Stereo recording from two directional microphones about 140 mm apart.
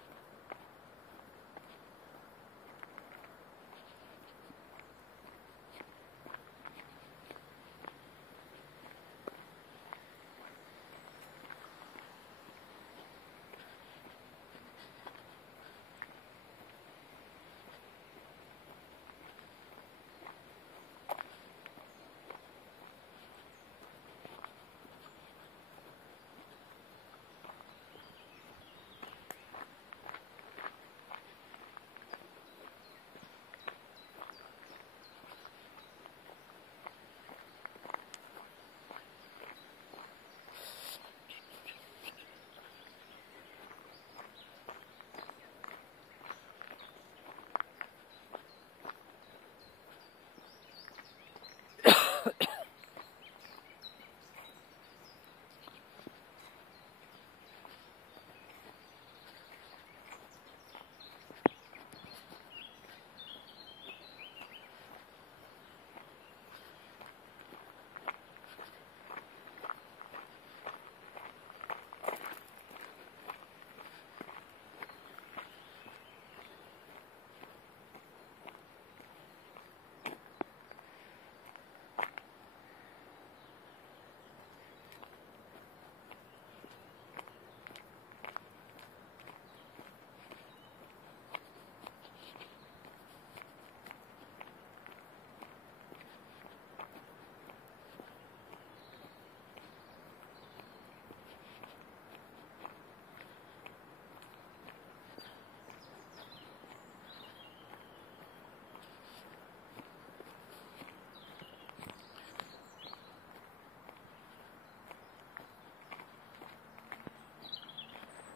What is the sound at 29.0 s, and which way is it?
Walk, 50° left (ahead or behind).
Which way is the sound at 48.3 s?
50° left (ahead or behind).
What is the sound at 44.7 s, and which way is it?
Walk, 55° left (ahead or behind).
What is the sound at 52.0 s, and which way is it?
Cough, 50° right (ahead or behind).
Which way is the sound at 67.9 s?
50° left (ahead or behind).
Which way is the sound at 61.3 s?
45° left (ahead or behind).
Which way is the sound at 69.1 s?
45° left (ahead or behind).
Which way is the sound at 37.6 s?
50° left (ahead or behind).